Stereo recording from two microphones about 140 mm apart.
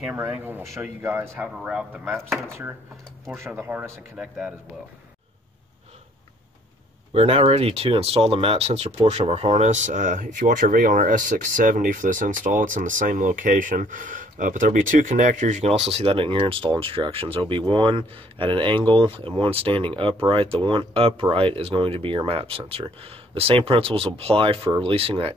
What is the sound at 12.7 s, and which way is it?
Speech, 65° right (ahead or behind).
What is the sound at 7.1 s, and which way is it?
Speech, 45° right (ahead or behind).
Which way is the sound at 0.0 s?
10° right (ahead or behind).